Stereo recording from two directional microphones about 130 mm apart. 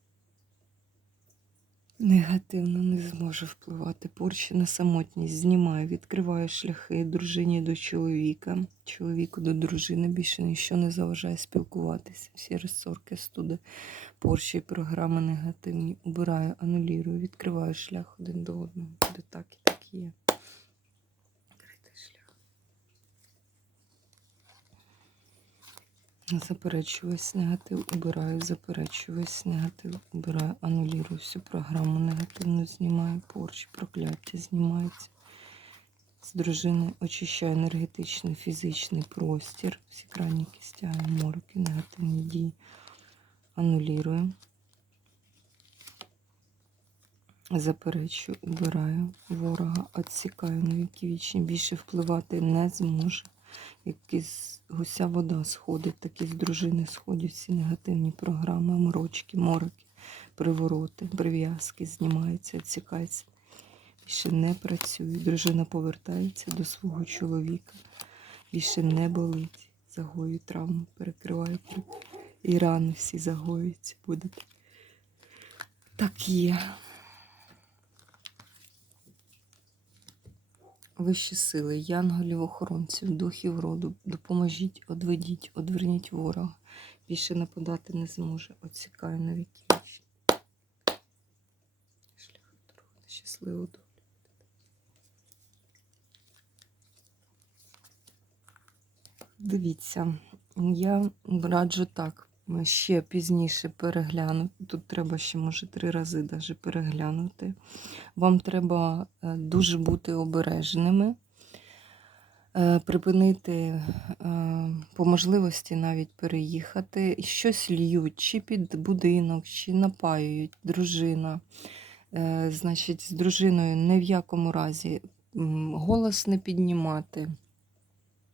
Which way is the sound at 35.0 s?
45° right (ahead or behind).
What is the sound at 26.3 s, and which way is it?
Speech, 55° right (ahead or behind).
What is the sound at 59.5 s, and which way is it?
Speech, 50° right (ahead or behind).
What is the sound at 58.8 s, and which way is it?
Speech, 40° right (ahead or behind).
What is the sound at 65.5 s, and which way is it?
Speech, 60° right (ahead or behind).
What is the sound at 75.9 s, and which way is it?
Whispering, 60° right (ahead or behind).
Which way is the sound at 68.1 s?
50° right (ahead or behind).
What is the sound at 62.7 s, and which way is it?
Whispering, 55° right (ahead or behind).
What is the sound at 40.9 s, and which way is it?
Speech, 35° right (ahead or behind).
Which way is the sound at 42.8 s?
55° right (ahead or behind).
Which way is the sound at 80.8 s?
30° right (ahead or behind).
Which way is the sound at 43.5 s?
45° right (ahead or behind).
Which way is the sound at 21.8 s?
5° right (ahead or behind).